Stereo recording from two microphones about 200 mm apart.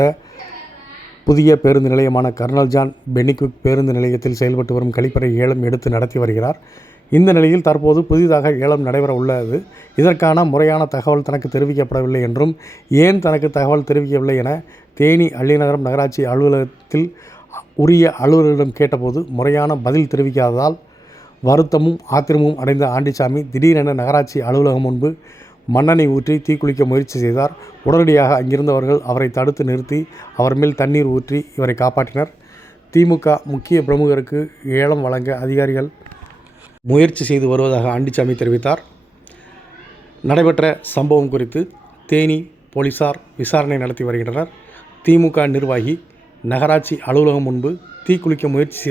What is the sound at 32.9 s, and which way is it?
Speech, 15° left (ahead or behind).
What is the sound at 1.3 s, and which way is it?
A man's voice, 15° left (ahead or behind).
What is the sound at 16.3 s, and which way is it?
Speech, 15° left (ahead or behind).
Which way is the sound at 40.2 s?
5° left (ahead or behind).